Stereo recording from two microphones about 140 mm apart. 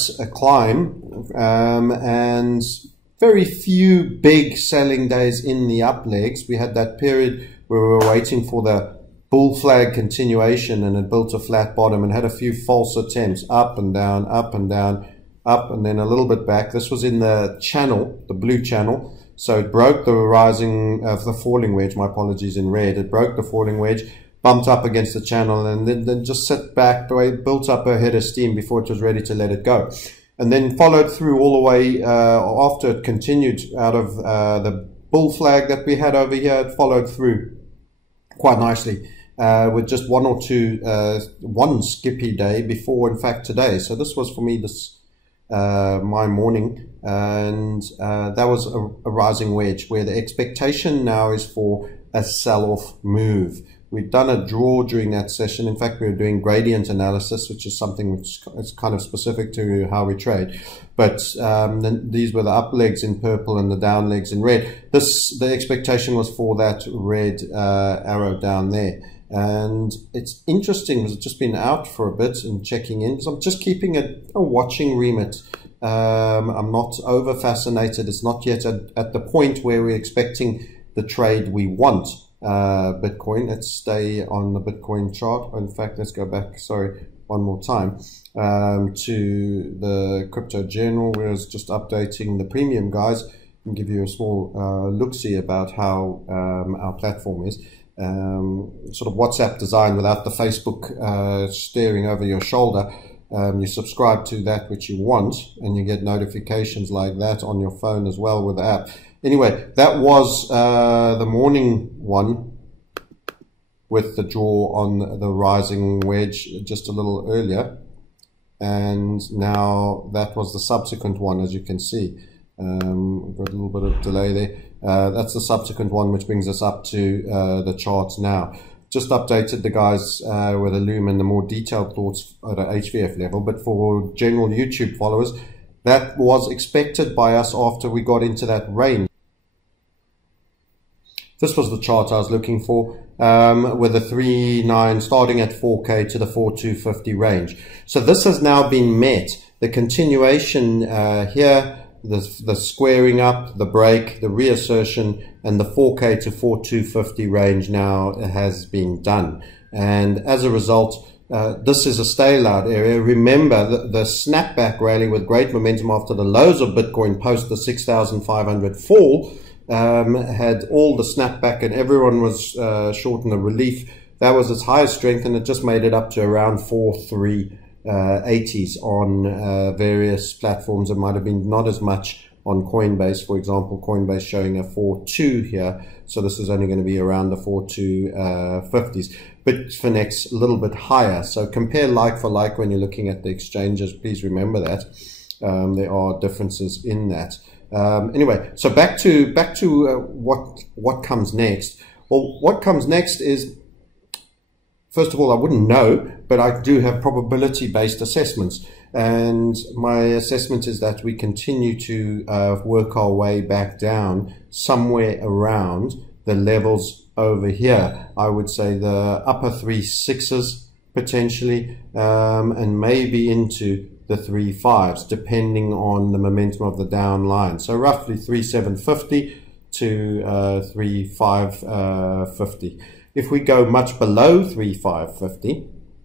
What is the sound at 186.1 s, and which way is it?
Speech, 20° right (ahead or behind).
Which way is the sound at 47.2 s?
20° right (ahead or behind).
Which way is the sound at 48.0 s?
20° right (ahead or behind).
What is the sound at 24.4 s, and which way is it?
Speech, 20° right (ahead or behind).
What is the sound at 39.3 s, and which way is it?
Speech, 20° right (ahead or behind).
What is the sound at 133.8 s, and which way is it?
Speech, 15° right (ahead or behind).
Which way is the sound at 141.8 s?
15° right (ahead or behind).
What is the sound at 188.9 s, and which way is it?
Speech, 15° right (ahead or behind).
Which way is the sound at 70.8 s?
20° right (ahead or behind).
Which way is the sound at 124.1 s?
15° right (ahead or behind).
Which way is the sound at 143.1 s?
20° right (ahead or behind).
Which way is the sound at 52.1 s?
20° right (ahead or behind).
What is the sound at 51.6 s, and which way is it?
Speech, 40° right (ahead or behind).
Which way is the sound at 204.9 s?
15° right (ahead or behind).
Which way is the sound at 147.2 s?
15° right (ahead or behind).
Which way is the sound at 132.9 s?
30° right (ahead or behind).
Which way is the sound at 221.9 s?
20° right (ahead or behind).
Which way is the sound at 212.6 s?
20° right (ahead or behind).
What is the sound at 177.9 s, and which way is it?
Speech, 15° right (ahead or behind).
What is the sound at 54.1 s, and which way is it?
Speech, 15° right (ahead or behind).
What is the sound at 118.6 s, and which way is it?
Speech, 20° right (ahead or behind).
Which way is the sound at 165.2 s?
15° right (ahead or behind).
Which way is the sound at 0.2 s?
15° right (ahead or behind).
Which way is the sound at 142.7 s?
40° right (ahead or behind).